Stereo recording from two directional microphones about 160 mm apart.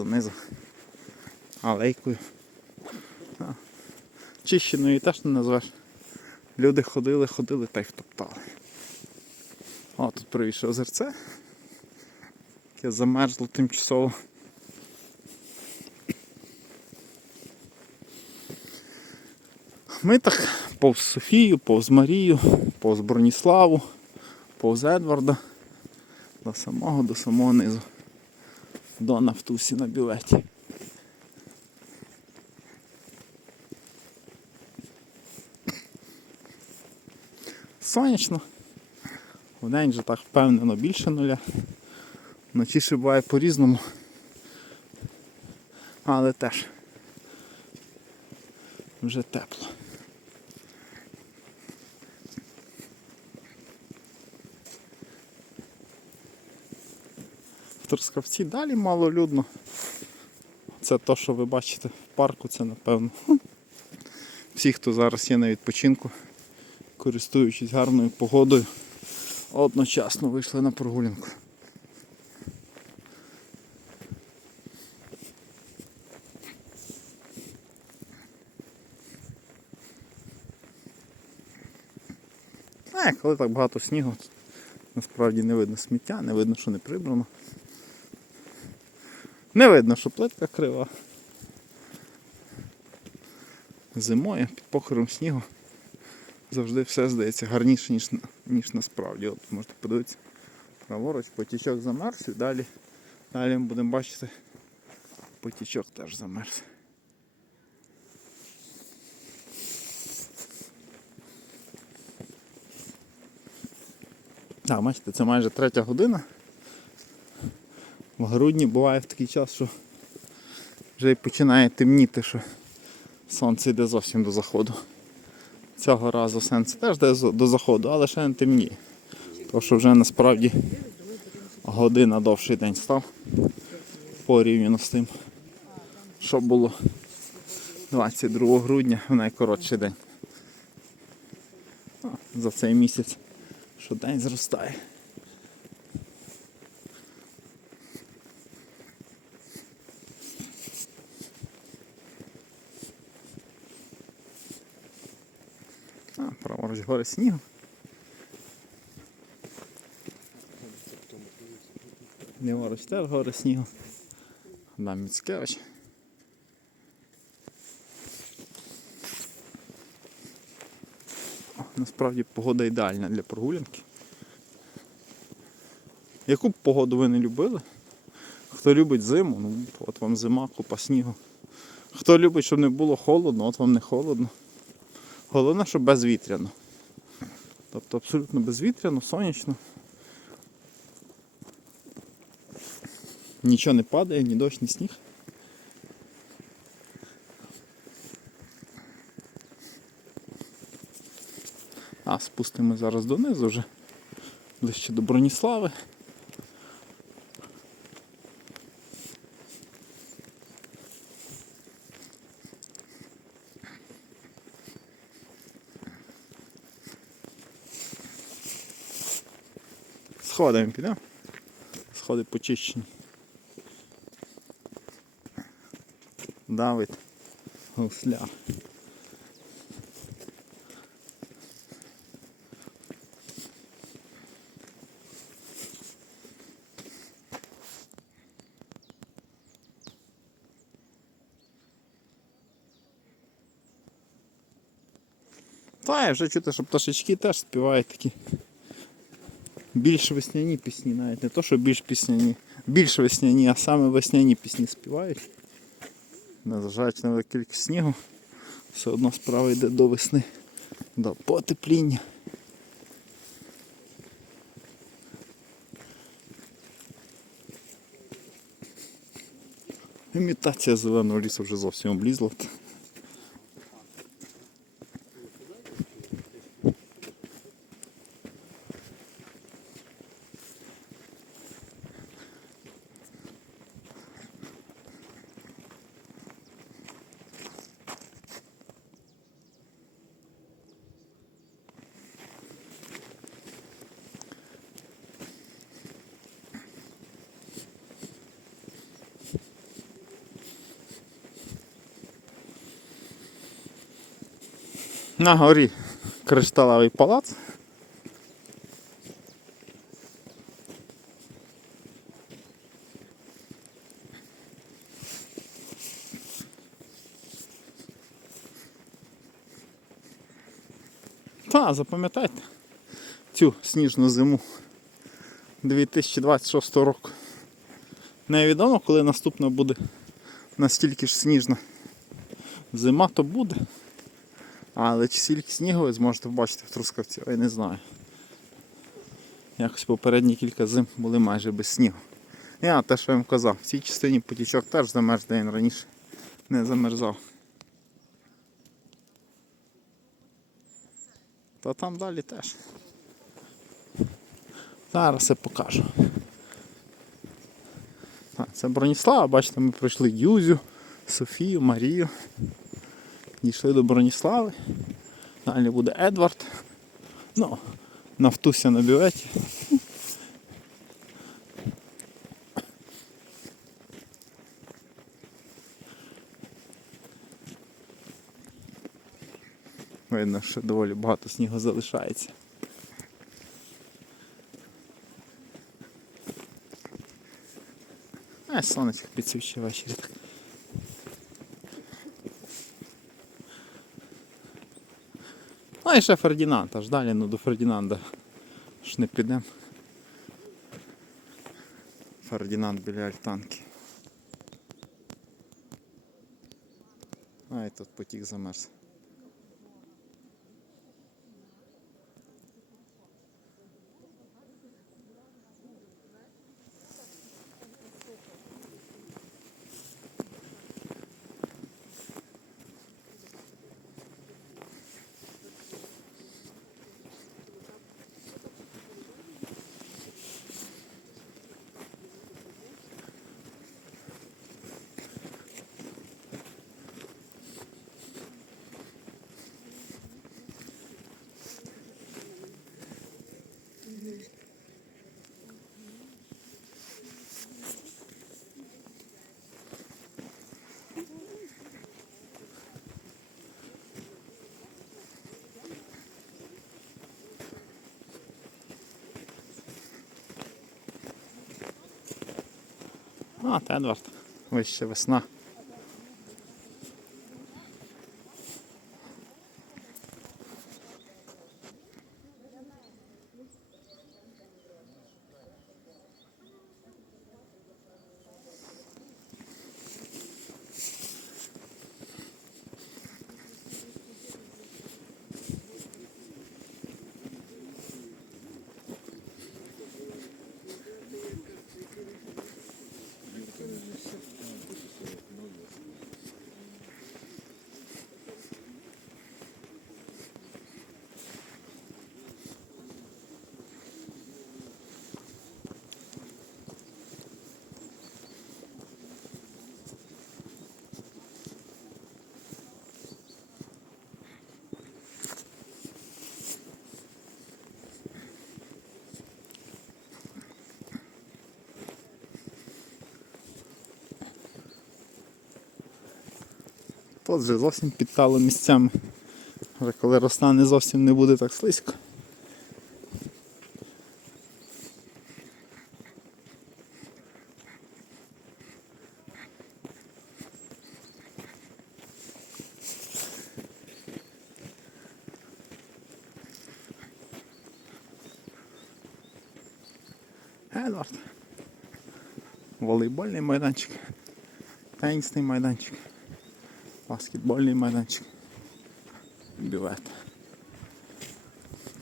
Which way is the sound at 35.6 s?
25° left (ahead or behind).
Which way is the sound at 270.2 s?
55° left (ahead or behind).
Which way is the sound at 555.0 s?
20° left (ahead or behind).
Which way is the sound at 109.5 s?
55° left (ahead or behind).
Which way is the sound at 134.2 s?
50° left (ahead or behind).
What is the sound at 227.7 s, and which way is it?
Speech, 70° left (ahead or behind).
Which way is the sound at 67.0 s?
45° left (ahead or behind).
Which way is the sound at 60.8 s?
40° left (ahead or behind).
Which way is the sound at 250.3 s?
70° left (ahead or behind).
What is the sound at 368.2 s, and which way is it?
Speech, 55° left (ahead or behind).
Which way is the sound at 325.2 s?
15° left (ahead or behind).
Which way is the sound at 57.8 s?
35° left (ahead or behind).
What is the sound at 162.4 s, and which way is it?
Speech, 70° left (ahead or behind).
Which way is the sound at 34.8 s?
40° left (ahead or behind).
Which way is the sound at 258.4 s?
25° left (ahead or behind).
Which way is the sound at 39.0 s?
20° left (ahead or behind).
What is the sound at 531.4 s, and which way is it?
Speech, 25° left (ahead or behind).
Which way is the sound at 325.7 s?
30° left (ahead or behind).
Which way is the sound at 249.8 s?
45° left (ahead or behind).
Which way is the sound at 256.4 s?
25° left (ahead or behind).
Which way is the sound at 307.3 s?
10° left (ahead or behind).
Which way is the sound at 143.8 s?
55° left (ahead or behind).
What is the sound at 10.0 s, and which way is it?
Speech, 30° left (ahead or behind).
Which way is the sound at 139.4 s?
30° left (ahead or behind).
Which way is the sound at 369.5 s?
55° left (ahead or behind).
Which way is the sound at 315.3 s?
60° left (ahead or behind).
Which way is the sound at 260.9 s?
25° left (ahead or behind).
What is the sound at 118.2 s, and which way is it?
Speech, 50° left (ahead or behind).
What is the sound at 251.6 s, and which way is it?
Speech, 40° left (ahead or behind).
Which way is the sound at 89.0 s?
10° left (ahead or behind).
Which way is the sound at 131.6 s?
45° left (ahead or behind).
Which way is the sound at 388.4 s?
25° left (ahead or behind).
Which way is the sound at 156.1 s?
15° left (ahead or behind).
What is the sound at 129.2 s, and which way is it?
Speech, 50° left (ahead or behind).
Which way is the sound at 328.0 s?
35° left (ahead or behind).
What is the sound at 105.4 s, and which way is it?
Speech, 10° left (ahead or behind).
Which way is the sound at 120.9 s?
15° left (ahead or behind).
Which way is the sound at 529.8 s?
25° left (ahead or behind).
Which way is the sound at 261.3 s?
45° left (ahead or behind).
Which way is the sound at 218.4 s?
55° left (ahead or behind).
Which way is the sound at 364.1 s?
20° left (ahead or behind).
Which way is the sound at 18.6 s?
25° left (ahead or behind).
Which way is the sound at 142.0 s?
15° left (ahead or behind).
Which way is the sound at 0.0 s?
20° left (ahead or behind).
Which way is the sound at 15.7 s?
60° left (ahead or behind).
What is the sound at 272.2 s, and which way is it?
Speech, 55° left (ahead or behind).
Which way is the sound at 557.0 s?
25° left (ahead or behind).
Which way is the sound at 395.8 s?
35° left (ahead or behind).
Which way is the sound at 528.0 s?
50° left (ahead or behind).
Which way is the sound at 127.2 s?
60° left (ahead or behind).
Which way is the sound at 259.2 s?
60° left (ahead or behind).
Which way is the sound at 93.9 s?
Centre (ahead or behind).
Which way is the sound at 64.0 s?
20° left (ahead or behind).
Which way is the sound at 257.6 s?
15° left (ahead or behind).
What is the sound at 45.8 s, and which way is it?
Speech, 25° left (ahead or behind).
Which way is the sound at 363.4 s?
30° left (ahead or behind).